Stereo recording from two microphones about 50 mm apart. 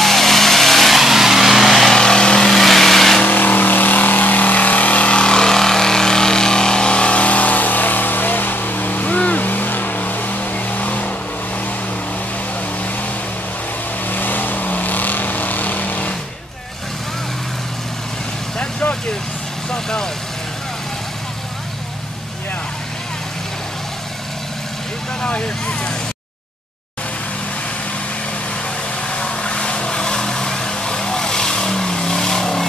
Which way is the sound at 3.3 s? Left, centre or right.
Left.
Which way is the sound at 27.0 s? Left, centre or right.
Left.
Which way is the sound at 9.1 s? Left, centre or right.
Left.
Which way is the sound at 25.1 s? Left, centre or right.
Centre.